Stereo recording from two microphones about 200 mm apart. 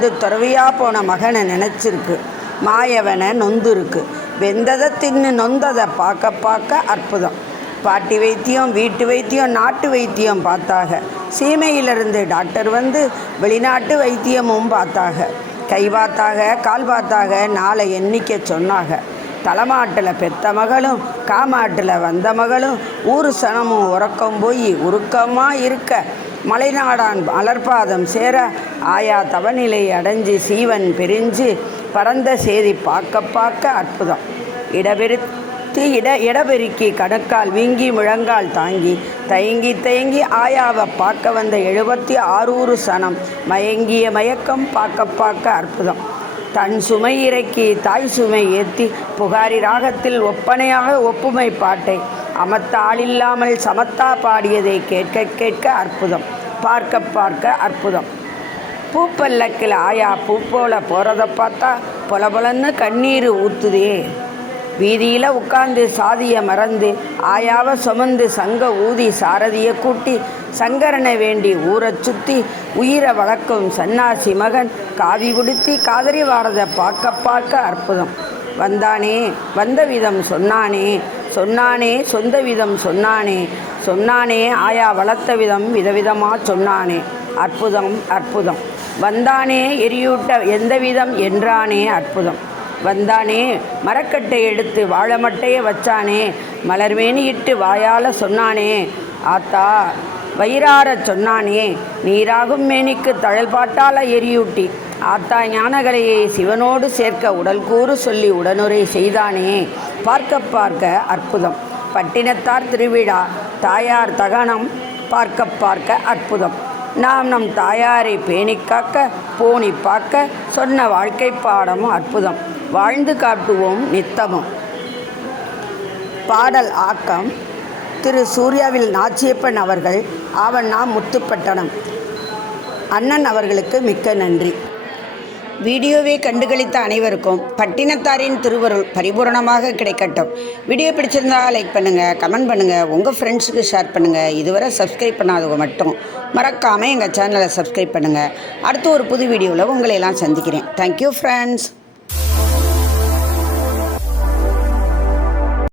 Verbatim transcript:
இது துறவியாக போன மகனை நினச்சிருக்கு, மாயவனை நொந்துருக்கு. வெந்ததை தின்னு நொந்ததை பார்க்க பார்க்க அற்புதம். பாட்டி வைத்தியம், வீட்டு வைத்தியம், நாட்டு வைத்தியம் பார்த்தாக. சீமையிலிருந்து டாக்டர் வந்து வெளிநாட்டு வைத்தியமும் பார்த்தாக. கை பார்த்தாக, கால் பார்த்தாக, நாளை எண்ணிக்கை சொன்னாங்க. தலைமாட்டில் பெத்த மகளும் காமாட்டில் வந்த மகளும் ஊரு சனமும் உறக்கம் போய் உருக்கமாக இருக்க மலைநாடான் மலர்பாதம் சேர ஆயா தவநிலை அடைஞ்சு சீவன் பிரிஞ்சு பரந்த சேதி பார்க்க பார்க்க அற்புதம். இடபெருத்தி இட இடபெருக்கி கணக்கால் வீங்கி முழங்கால் தாங்கி தயங்கி தயங்கி ஆயாவை பார்க்க வந்த எழுபத்தி ஆறூறு சனம் மயங்கிய மயக்கம் பார்க்க பார்க்க அற்புதம். தன் சுமை இறக்கி தாய் சுமை ஏற்றி புகாரி ராகத்தில் ஒப்பனையாக ஒப்புமை பாட்டை அமத்த ஆளில்லாமல் சமத்தா பாடியதை கேட்க கேட்க அற்புதம், பார்க்க பார்க்க அற்புதம். பூப்பல்லக்கில் ஆயா பூ போல போகிறத பார்த்தா பொல பொலன்னு கண்ணீர் ஊற்றுதே. வீதியில் உட்கார்ந்து சாதியை மறந்து ஆயாவை சுமந்து சங்க ஊதி சாரதியை கூட்டி சங்கரனை வேண்டி ஊரை சுற்றி உயிரை வளர்க்கும் சன்னாசி மகன் காவி குடுத்தி காதறி வாரதை பார்க்க பார்க்க அற்புதம். வந்தானே வந்த விதம் சொன்னானே சொன்னானே சொந்த விதம் சொன்னானே சொன்னானே ஆயா வளர்த்த விதம் விதவிதமாக சொன்னானே அற்புதம் அற்புதம். வந்தானே எரியூட்ட எந்த விதம் என்றானே அற்புதம். வந்தானே மரக்கட்டை எடுத்து வாழைமட்டையை வச்சானே மலர்மேனி இட்டு வாயால் சொன்னானே ஆத்தா வயிறார சொன்னானே நீராகும் மேனிக்கு தழல் பாட்டால் எரியூட்டி ஆத்தா ஞானகலையை சிவனோடு சேர்க்க உடல் கூறு சொல்லி உடனுரை செய்தானே பார்க்க பார்க்க அற்புதம். பட்டினத்தார் திருவிழா தாயார் தகனம் பார்க்க பார்க்க அற்புதம். நாம் நம் தாயாரை பேணி காக்க போனி பார்க்க சொன்ன வாழ்க்கை பாடமும் அற்புதம். வாழ்ந்து காட்டுவோம் நித்தமும். பாடல் ஆக்கம் திரு சூர்யாவில் நாச்சியப்பன் அவர்கள், ஆவண்ணா முத்துப்பட்டணம். அண்ணன் அவர்களுக்கு மிக்க நன்றி. வீடியோவை கண்டுகளித்த அனைவருக்கும் பட்டினத்தாரின் திருவருள் பரிபூரணமாக கிடைக்கட்டும். வீடியோ பிடிச்சிருந்தா லைக் பண்ணுங்கள், கமெண்ட் பண்ணுங்கள், உங்கள் ஃப்ரெண்ட்ஸுக்கு ஷேர் பண்ணுங்கள். இதுவரை சப்ஸ்கிரைப் பண்ணாதவங்க மட்டும் மறக்காமல் எங்கள் சேனலை சப்ஸ்கிரைப் பண்ணுங்கள். அடுத்து ஒரு புது வீடியோவில் உங்களை எல்லாம் சந்திக்கிறேன். Thank you friends.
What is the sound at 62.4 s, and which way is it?
A woman's voice, 5° left (ahead or behind).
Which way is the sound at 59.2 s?
5° left (ahead or behind).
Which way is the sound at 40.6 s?
10° right (ahead or behind).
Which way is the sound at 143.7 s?
5° right (ahead or behind).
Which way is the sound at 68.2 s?
5° left (ahead or behind).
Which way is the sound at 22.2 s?
5° left (ahead or behind).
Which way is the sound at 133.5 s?
15° left (ahead or behind).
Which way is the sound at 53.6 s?
10° right (ahead or behind).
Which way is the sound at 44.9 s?
10° left (ahead or behind).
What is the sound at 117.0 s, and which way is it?
A man's voice, centre (ahead or behind).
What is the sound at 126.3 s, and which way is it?
A man's voice, 15° left (ahead or behind).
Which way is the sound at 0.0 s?
5° left (ahead or behind).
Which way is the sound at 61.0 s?
10° right (ahead or behind).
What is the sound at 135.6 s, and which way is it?
A woman's voice, 5° right (ahead or behind).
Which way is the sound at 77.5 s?
10° left (ahead or behind).